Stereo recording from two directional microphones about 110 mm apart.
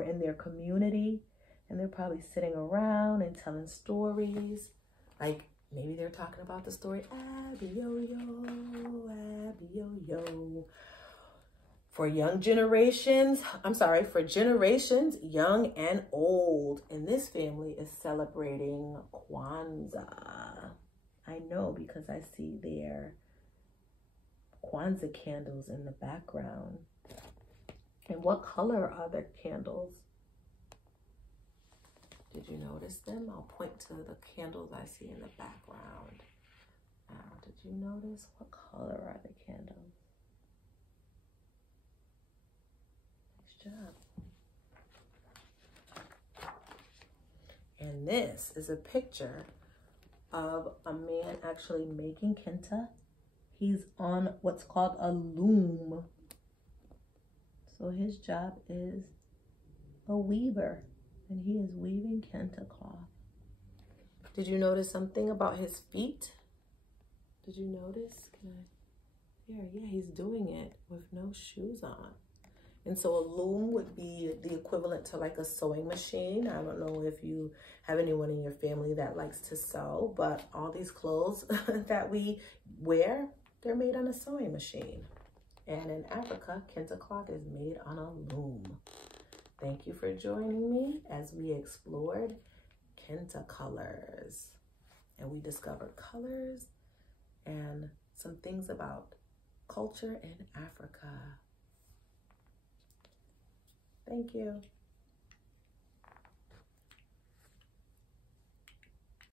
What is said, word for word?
in their community, and they're probably sitting around and telling stories. Like maybe they're talking about the story Abby Yo Yo, Abby Yo Yo. For young generations, I'm sorry, for generations, young and old. And this family is celebrating Kwanzaa. I know because I see their Kwanzaa candles in the background. And what color are the candles? Did you notice them? I'll point to the candles I see in the background. Now, did you notice what color are the candles? Job. And this is a picture of a man actually making kente. He's on what's called a loom. So his job is a weaver, and he is weaving kente cloth. Did you notice something about his feet? Did you notice? Can I? Yeah, yeah, he's doing it with no shoes on. And so a loom would be the equivalent to like a sewing machine. I don't know if you have anyone in your family that likes to sew, but all these clothes that we wear, they're made on a sewing machine. And in Africa, kente cloth is made on a loom. Thank you for joining me as we explored kente colors. And we discovered colors and some things about culture in Africa. Thank you.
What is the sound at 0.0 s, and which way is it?
Speech, 15° left (ahead or behind).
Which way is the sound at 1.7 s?
15° left (ahead or behind).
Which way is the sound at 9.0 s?
35° left (ahead or behind).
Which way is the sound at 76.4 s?
15° left (ahead or behind).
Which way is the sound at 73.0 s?
50° left (ahead or behind).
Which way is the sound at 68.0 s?
50° right (ahead or behind).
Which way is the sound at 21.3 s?
15° left (ahead or behind).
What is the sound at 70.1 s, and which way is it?
Speech, 55° left (ahead or behind).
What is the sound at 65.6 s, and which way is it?
Speech, 45° left (ahead or behind).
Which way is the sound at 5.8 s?
30° left (ahead or behind).